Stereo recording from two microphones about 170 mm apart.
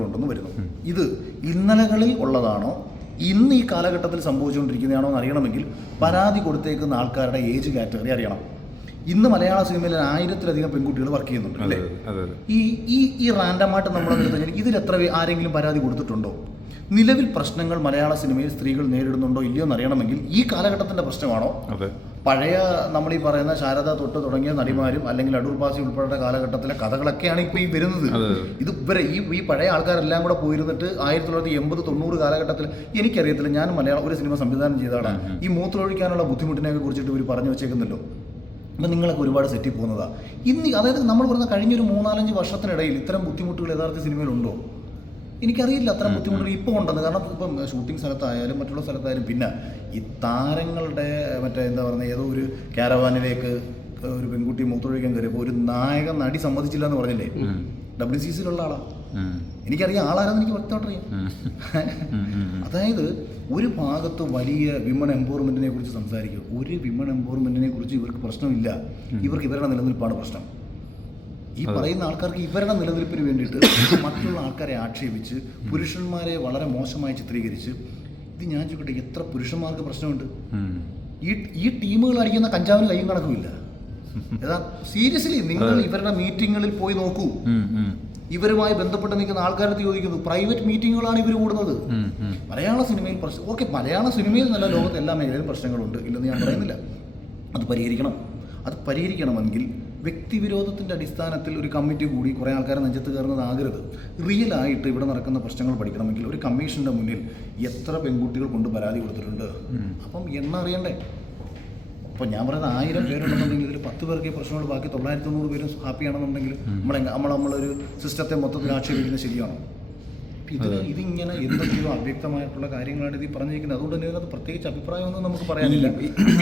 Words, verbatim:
ഉണ്ടെന്ന് വരുന്നു. ഇത് ഇന്നലകളിൽ ഉള്ളതാണോ ഇന്ന് ഈ കാലഘട്ടത്തിൽ സംഭവിച്ചുകൊണ്ടിരിക്കുന്നതാണോ എന്ന് അറിയണമെങ്കിൽ പരാതി കൊടുത്തേക്കുന്ന ആൾക്കാരുടെ ഏജ് കാറ്റഗറി അറിയണം. ഇന്ന് മലയാള സിനിമയിൽ ആയിരത്തിലധികം പെൺകുട്ടികൾ വർക്ക് ചെയ്യുന്നുണ്ട് അല്ലേ? ഈ ഈ ഈ റാൻഡമായിട്ട് നമ്മൾ ഇതിൽ എത്ര ആരെങ്കിലും പരാതി കൊടുത്തിട്ടുണ്ടോ? നിലവിൽ പ്രശ്നങ്ങൾ മലയാള സിനിമയിൽ സ്ത്രീകൾ നേരിടുന്നുണ്ടോ ഇല്ലയോ എന്ന് അറിയണമെങ്കിൽ ഈ കാലഘട്ടത്തിന്റെ പ്രശ്നമാണോ പഴയ നമ്മൾ ഈ പറയുന്ന ശാരദ തൊട്ട് തുടങ്ങിയ നടിമാരും അല്ലെങ്കിൽ അടൂർ ബാസി ഉൾപ്പെടെ കാലഘട്ടത്തിലെ കഥകളൊക്കെയാണ് ഇപ്പോൾ ഈ വരുന്നത്. ഇത് ഇവരെ ഈ ഈ പഴയ ആൾക്കാരെല്ലാം കൂടെ പോയിരുന്നിട്ട് ആയിരത്തി തൊള്ളായിരത്തി എൺപത് തൊണ്ണൂറ് കാലഘട്ടത്തിൽ എനിക്കറിയത്തില്ല, ഞാൻ മലയാളം ഒരു സിനിമ സംവിധാനം ചെയ്തതാണ്, ഈ മൂത്രമൊഴിക്കാനുള്ള ബുദ്ധിമുട്ടിനെ കുറിച്ചിട്ട് ഇവർ പറഞ്ഞു വെച്ചേക്കുന്നല്ലോ. അപ്പം നിങ്ങളൊക്കെ ഒരുപാട് സെറ്റിൽ പോകുന്നതാണ് ഇന്ന്. അതായത് നമ്മൾ പറയുന്ന കഴിഞ്ഞൊരു മൂന്നാലഞ്ച് വർഷത്തിനിടയിൽ ഇത്തരം ബുദ്ധിമുട്ടുകൾ യഥാർത്ഥ സിനിമയിലുണ്ടോ? എനിക്കറിയില്ല അത്തരം ബുദ്ധിമുട്ടുകൾ ഇപ്പോൾ ഉണ്ടെന്ന്. കാരണം ഇപ്പം ഷൂട്ടിംഗ് സ്ഥലത്തായാലും മറ്റുള്ള സ്ഥലത്തായാലും പിന്നെ ഈ താരങ്ങളുടെ മറ്റേ എന്താ പറയുക ഏതോ ഒരു ക്യാരവാനിലേക്ക് ഒരു പെൺകുട്ടി മൂത്രമൊഴിക്കാൻ കയറിയപ്പോൾ ഒരു നായക നടി സമ്മതിച്ചില്ല എന്ന് പറഞ്ഞില്ലേ? ഡബ്ല്യു സി സിയിലുള്ള ആളാ. എനിക്കറിയാം ആളാരാന്ന് എനിക്ക് വ്യക്തമായിട്ടറിയാം. അതായത് ഒരു ഭാഗത്ത് വലിയ വിമൺ എംപവർമെന്റിനെ കുറിച്ച് സംസാരിക്കും, ഒരു വിമൺ എംപവർമെന്റിനെ കുറിച്ച് ഇവർക്ക് പ്രശ്നമില്ല. ഇവർക്ക് ഇവരുടെ നിലനിൽപ്പാണ് പ്രശ്നം. ഈ പറയുന്ന ആൾക്കാർക്ക് ഇവരുടെ നിലനിൽപ്പിന് വേണ്ടിയിട്ട് മറ്റുള്ള ആൾക്കാരെ ആക്ഷേപിച്ച് പുരുഷന്മാരെ വളരെ മോശമായി ചിത്രീകരിച്ച് ഇത് ഞാൻ ചോദിക്കട്ടെ, എത്ര പുരുഷന്മാർക്ക് പ്രശ്നമുണ്ട്? ഈ ഈ ടീമുകൾ അടിക്കുന്ന കഞ്ചാവിന് കയ്യും കണക്കുമില്ല. ഏതാ സീരിയസ്ലി നിങ്ങൾ ഇവരുടെ മീറ്റിങ്ങുകളിൽ പോയി നോക്കൂ. ഇവരുമായി ബന്ധപ്പെട്ട് നിൽക്കുന്ന ആൾക്കാരടുത്ത് ചോദിക്കുന്നു, പ്രൈവറ്റ് മീറ്റിങ്ങുകളാണ് ഇവർ കൂടുന്നത്. മലയാള സിനിമയിൽ പ്രശ്നം ഓക്കെ, മലയാള സിനിമയിൽ നല്ല ലോകത്ത് എല്ലാ മേഖലയിലും പ്രശ്നങ്ങളുണ്ട്, ഇല്ലെന്ന് ഞാൻ പറയുന്നില്ല. അത് പരിഹരിക്കണം. അത് പരിഹരിക്കണമെങ്കിൽ വ്യക്തിവിരോധത്തിൻ്റെ അടിസ്ഥാനത്തിൽ ഒരു കമ്മിറ്റി കൂടി കുറേ ആൾക്കാരെ നെഞ്ചത്ത് കയറുന്നതാകരുത്. റിയലായിട്ട് ഇവിടെ നടക്കുന്ന പ്രശ്നങ്ങൾ പഠിക്കണമെങ്കിൽ ഒരു കമ്മീഷൻ്റെ മുന്നിൽ എത്ര പെൺകുട്ടികൾ കൊണ്ട് പരാതി കൊടുത്തിട്ടുണ്ട്, അപ്പം എണ്ണ അറിയണ്ടേ? അപ്പോൾ ഞാൻ പറയുന്നത് ആയിരം പേരുണ്ടെന്നുണ്ടെങ്കിൽ ഇതിൽ പത്ത് പേർക്ക് പ്രശ്നങ്ങൾ, ബാക്കി തൊള്ളായിരത്തി തൊണ്ണൂറ് പേരും ഹാപ്പിയാണെന്നുണ്ടെങ്കിൽ നമ്മളെ നമ്മൾ നമ്മളൊരു സിസ്റ്റത്തെ മൊത്തത്തിൽ ആക്ഷേപിക്കുന്നത് ശരിയാണോ? ഇത് ഇതിങ്ങനെ എന്തൊക്കെയോ അവ്യക്തമായിട്ടുള്ള കാര്യങ്ങളാണ് ഇത് പറഞ്ഞിരിക്കുന്നത്. അതുകൊണ്ട് തന്നെ അതിനകത്ത് പ്രത്യേകിച്ച് അഭിപ്രായമൊന്നും നമുക്ക് പറയാനില്ല.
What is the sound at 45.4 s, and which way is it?
A man's voice, 15° left (ahead or behind).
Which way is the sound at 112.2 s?
20° left (ahead or behind).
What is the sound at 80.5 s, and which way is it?
Speech, centre (ahead or behind).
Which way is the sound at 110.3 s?
15° left (ahead or behind).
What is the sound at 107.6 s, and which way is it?
A man's voice, 20° left (ahead or behind).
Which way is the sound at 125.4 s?
Centre (ahead or behind).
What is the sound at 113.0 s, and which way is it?
A man's voice, centre (ahead or behind).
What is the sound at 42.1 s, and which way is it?
A man's voice, 20° left (ahead or behind).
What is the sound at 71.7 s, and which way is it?
A man's voice, 20° left (ahead or behind).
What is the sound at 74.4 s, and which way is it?
A man's voice, 15° left (ahead or behind).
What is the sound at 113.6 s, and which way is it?
A man's voice, 15° left (ahead or behind).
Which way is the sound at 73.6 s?
5° right (ahead or behind).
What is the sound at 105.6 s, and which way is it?
A man's voice, 5° left (ahead or behind).